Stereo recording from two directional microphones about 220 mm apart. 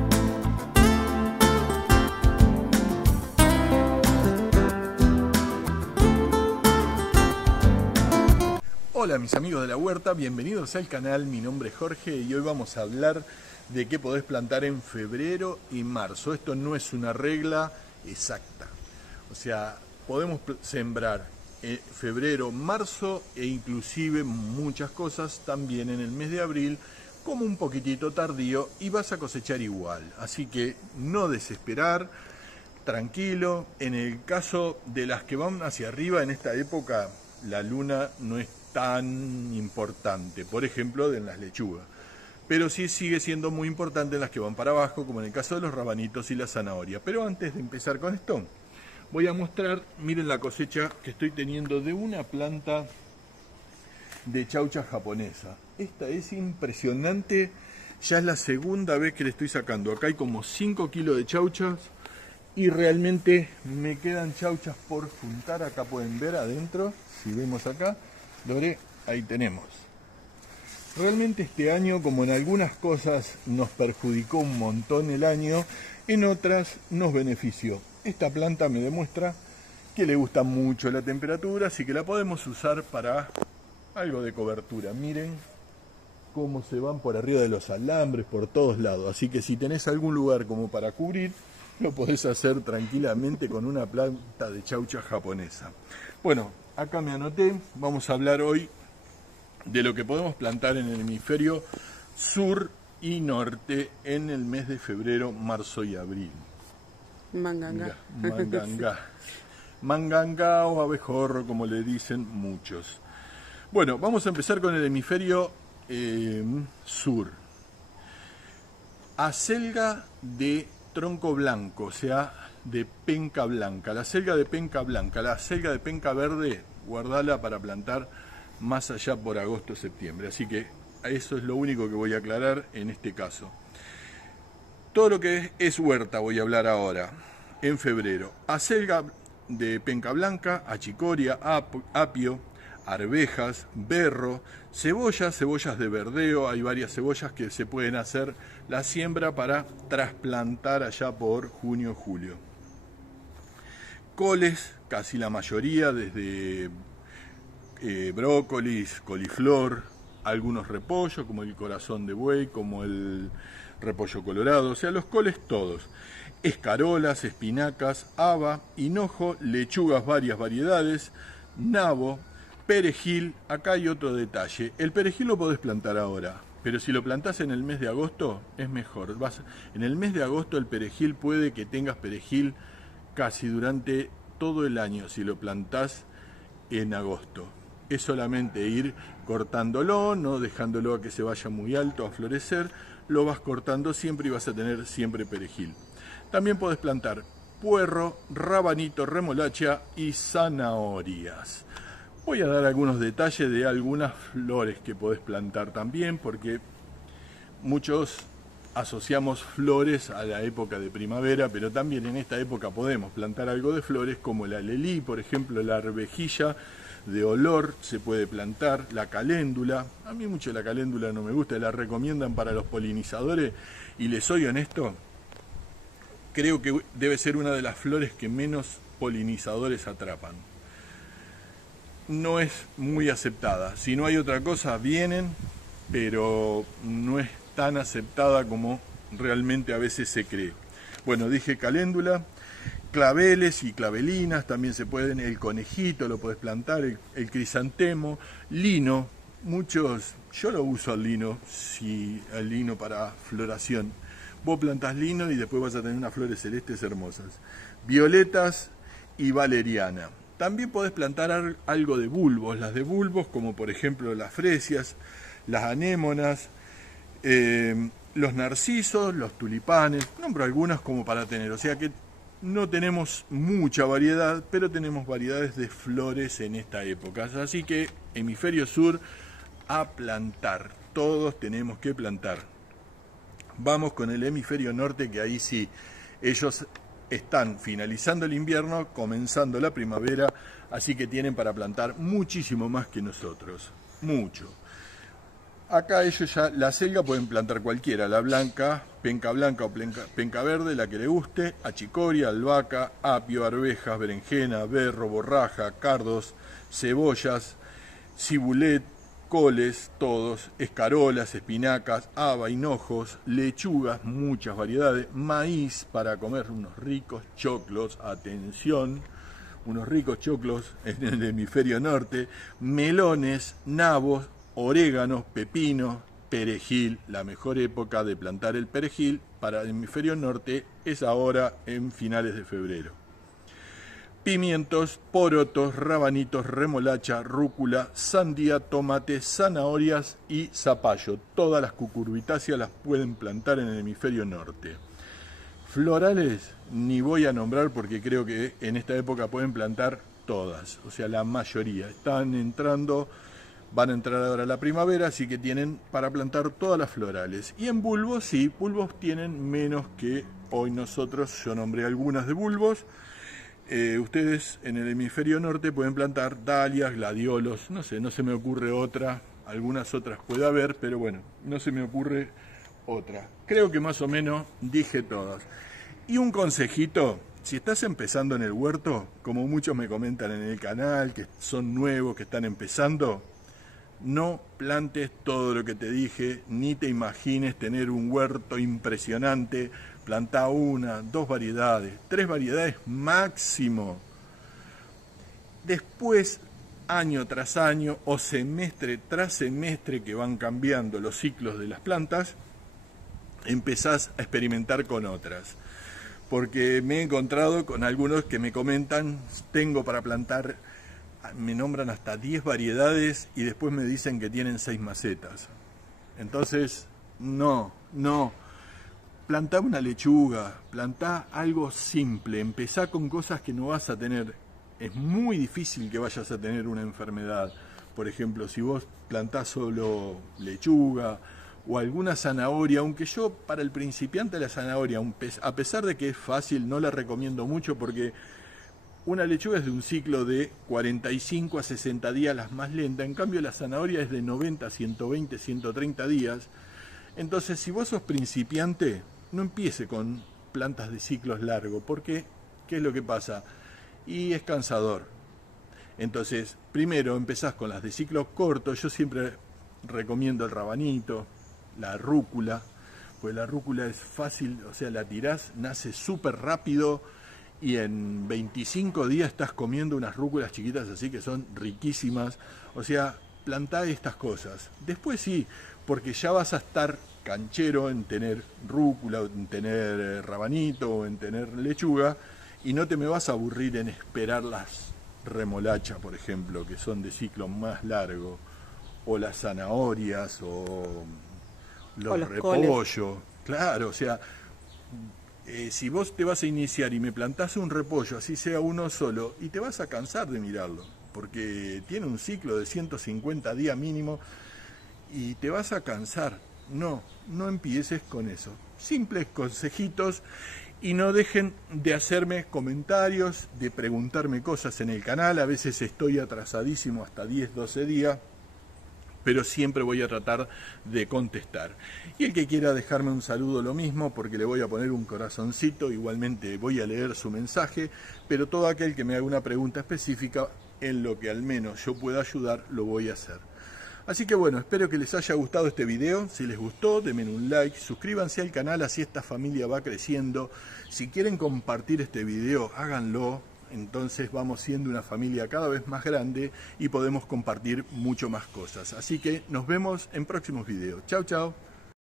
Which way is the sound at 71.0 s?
35° left (ahead or behind).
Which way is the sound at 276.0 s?
5° left (ahead or behind).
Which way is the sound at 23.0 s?
Centre (ahead or behind).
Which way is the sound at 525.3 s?
20° left (ahead or behind).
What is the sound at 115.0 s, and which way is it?
Speech, centre (ahead or behind).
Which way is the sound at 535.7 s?
15° left (ahead or behind).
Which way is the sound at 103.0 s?
5° left (ahead or behind).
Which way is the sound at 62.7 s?
15° right (ahead or behind).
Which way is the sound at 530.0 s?
20° left (ahead or behind).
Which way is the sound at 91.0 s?
40° right (ahead or behind).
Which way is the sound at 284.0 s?
10° left (ahead or behind).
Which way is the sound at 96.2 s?
15° left (ahead or behind).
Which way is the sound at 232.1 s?
Centre (ahead or behind).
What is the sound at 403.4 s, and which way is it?
A man's voice, 10° left (ahead or behind).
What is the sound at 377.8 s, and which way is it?
Speech, 15° left (ahead or behind).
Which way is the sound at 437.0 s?
5° left (ahead or behind).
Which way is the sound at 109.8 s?
5° right (ahead or behind).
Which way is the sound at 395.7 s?
5° left (ahead or behind).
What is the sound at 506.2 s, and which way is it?
Speech, 5° left (ahead or behind).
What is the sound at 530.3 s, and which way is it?
Speech, 5° left (ahead or behind).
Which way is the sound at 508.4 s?
20° left (ahead or behind).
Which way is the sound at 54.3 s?
15° left (ahead or behind).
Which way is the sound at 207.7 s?
Centre (ahead or behind).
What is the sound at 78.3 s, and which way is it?
Speech, 30° left (ahead or behind).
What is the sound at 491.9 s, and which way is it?
Speech, centre (ahead or behind).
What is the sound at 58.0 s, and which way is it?
Speech, 15° left (ahead or behind).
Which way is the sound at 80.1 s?
15° left (ahead or behind).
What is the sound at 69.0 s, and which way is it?
Speech, 40° left (ahead or behind).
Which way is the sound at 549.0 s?
15° left (ahead or behind).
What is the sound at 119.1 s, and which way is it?
Speech, centre (ahead or behind).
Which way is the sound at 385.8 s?
15° left (ahead or behind).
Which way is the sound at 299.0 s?
Centre (ahead or behind).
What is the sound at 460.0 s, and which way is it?
Speech, 5° left (ahead or behind).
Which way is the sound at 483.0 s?
Centre (ahead or behind).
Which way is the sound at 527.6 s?
15° left (ahead or behind).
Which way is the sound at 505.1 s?
15° left (ahead or behind).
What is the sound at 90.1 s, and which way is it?
Speech, centre (ahead or behind).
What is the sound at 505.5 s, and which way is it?
Speech, centre (ahead or behind).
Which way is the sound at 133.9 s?
Centre (ahead or behind).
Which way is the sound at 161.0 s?
Centre (ahead or behind).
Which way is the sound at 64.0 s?
10° left (ahead or behind).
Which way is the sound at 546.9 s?
Centre (ahead or behind).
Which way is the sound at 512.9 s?
20° left (ahead or behind).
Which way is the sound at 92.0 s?
25° right (ahead or behind).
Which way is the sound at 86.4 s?
20° left (ahead or behind).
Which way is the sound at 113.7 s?
Centre (ahead or behind).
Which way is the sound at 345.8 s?
5° right (ahead or behind).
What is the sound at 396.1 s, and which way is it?
A man's voice, 15° left (ahead or behind).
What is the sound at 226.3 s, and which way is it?
Speech, centre (ahead or behind).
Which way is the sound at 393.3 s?
15° left (ahead or behind).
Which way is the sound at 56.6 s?
25° left (ahead or behind).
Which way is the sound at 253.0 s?
5° left (ahead or behind).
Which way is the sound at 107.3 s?
20° right (ahead or behind).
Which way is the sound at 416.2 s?
5° left (ahead or behind).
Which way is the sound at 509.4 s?
Centre (ahead or behind).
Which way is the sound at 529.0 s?
5° left (ahead or behind).